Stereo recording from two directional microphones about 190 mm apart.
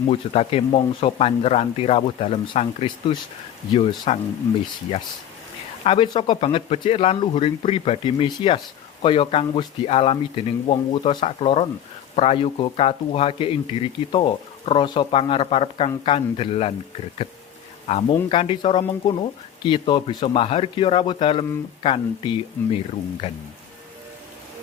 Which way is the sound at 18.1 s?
30° left (ahead or behind).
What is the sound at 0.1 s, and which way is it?
Speech, 30° left (ahead or behind).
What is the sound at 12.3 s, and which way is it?
Speech, 30° left (ahead or behind).